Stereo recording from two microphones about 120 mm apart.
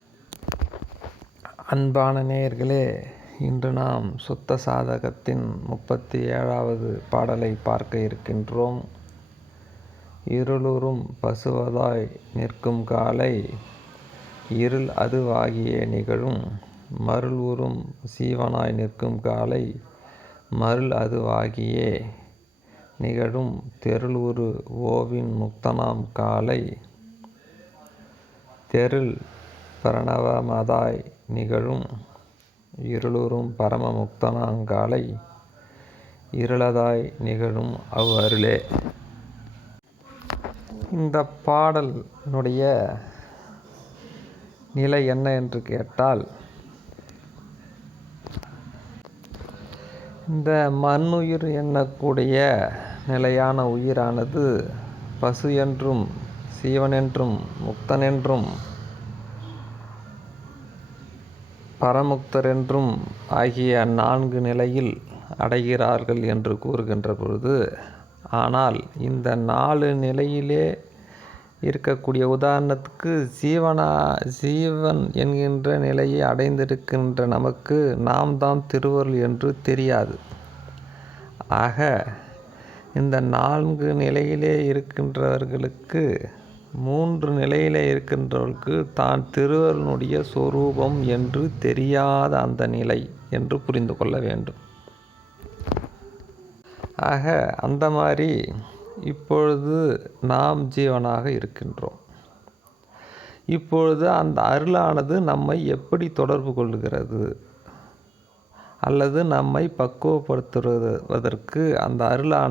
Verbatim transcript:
அன்பான நேயர்களே, இன்று நாம் சுத்த சாதகத்தின் முப்பத்தி ஏழாவது பாடலை பார்க்க இருக்கின்றோம். இருளுறும் பசுவதாய் நிற்கும் காலை, இருள் அதுவாகியே நிகழும். மருள் உறும் சீவனாய் நிற்கும் காலை, மருள் அதுவாகியே நிகழும். தெருள் உரு ஓவின் முக்தனாம் காலை, தெருள் பிரணவமதாய் நிகழும். இருளுறும் பரம முக்தனாங்காலை, இருளதாய் நிகழும் அவ் அருளே. இந்த பாடலினுடைய நிலை என்ன என்று கேட்டால், இந்த மண்ணுயிர் எண்ணக்கூடிய நிலையான உயிரானது பசு என்றும் சீவனென்றும் முக்தனென்றும் பரமுக்தரென்றும் ஆகிய நான்கு நிலையில் அடைகிறார்கள் என்று கூறுகின்ற பொழுது, ஆனால் இந்த நாலு நிலையிலே இருக்கக்கூடிய, உதாரணத்துக்கு ஜீவனா ஜீவன் என்கின்ற நிலையை அடைந்திருக்கின்ற நமக்கு நாம் தான் திருவருள் என்று தெரியாது. ஆக இந்த நான்கு நிலையிலே இருக்கின்றவர்களுக்கு, மூன்று நிலையிலே இருக்கின்றவர்களுக்கு தான் திருவருளுடைய சொரூபம் என்று தெரியாத அந்த நிலை என்று புரிந்து கொள்ள வேண்டும். ஆக அந்த மாதிரி இப்பொழுது நாம் ஜீவனாக இருக்கின்றோம். இப்பொழுது அந்த அருளானது நம்மை எப்படி தொடர்பு கொள்கிறது, அல்லது நம்மை பக்குவப்படுத்துவதற்கு அந்த அருளானது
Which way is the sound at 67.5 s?
5° left (ahead or behind).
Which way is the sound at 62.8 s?
15° right (ahead or behind).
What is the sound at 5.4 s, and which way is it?
Speech, 5° right (ahead or behind).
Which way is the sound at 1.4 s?
15° left (ahead or behind).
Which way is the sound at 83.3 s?
10° right (ahead or behind).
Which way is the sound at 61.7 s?
20° left (ahead or behind).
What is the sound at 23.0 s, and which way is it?
Speech, 15° left (ahead or behind).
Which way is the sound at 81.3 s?
5° right (ahead or behind).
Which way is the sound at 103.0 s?
10° right (ahead or behind).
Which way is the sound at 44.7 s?
15° left (ahead or behind).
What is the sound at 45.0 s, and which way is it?
Speech, 15° left (ahead or behind).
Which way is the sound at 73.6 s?
10° right (ahead or behind).